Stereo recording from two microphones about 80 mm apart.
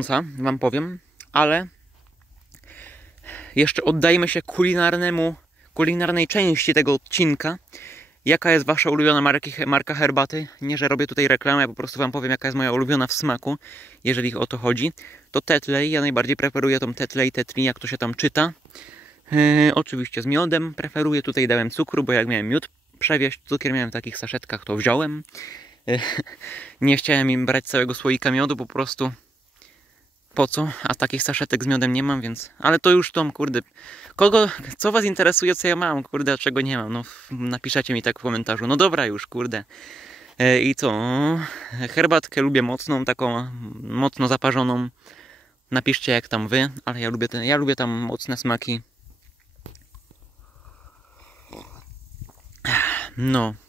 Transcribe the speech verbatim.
wam powiem, ale jeszcze oddajmy się kulinarnemu, kulinarnej części tego odcinka. Jaka jest wasza ulubiona marki, marka herbaty? Nie, że robię tutaj reklamę, ja po prostu wam powiem, jaka jest moja ulubiona w smaku, jeżeli o to chodzi. To Tetley, ja najbardziej preferuję tą Tetley, Tetley, jak to się tam czyta. Yy, oczywiście z miodem preferuję, tutaj dałem cukru, bo jak miałem miód przewieźć, cukier miałem w takich saszetkach, to wziąłem. Yy, nie chciałem im brać całego słoika miodu, po prostu po co? A takich saszetek z miodem nie mam, więc... Ale to już tom, kurde... Kogo... Co was interesuje, co ja mam, kurde, a czego nie mam? No, napiszecie mi tak w komentarzu. No dobra już, kurde. E, I co? Herbatkę lubię mocną, taką mocno zaparzoną. Napiszcie jak tam wy, ale ja lubię, te, ja lubię tam mocne smaki. No,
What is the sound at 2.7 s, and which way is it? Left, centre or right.
Speech, left.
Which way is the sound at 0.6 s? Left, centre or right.
Left.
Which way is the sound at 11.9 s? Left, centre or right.
Left.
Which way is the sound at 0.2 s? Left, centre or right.
Centre.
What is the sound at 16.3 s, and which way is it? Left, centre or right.
Speech, left.